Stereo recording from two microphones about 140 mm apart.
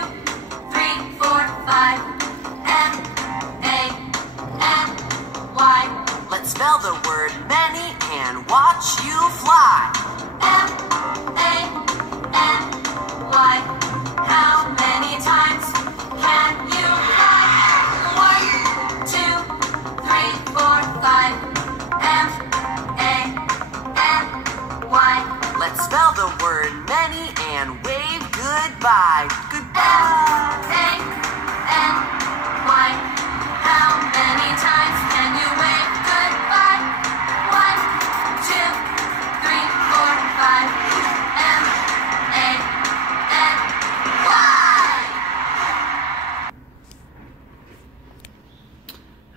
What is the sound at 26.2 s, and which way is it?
Music, 20° right (ahead or behind).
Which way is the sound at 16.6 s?
30° left (ahead or behind).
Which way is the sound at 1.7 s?
20° right (ahead or behind).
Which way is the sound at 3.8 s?
30° left (ahead or behind).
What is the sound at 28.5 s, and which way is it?
Music, 20° right (ahead or behind).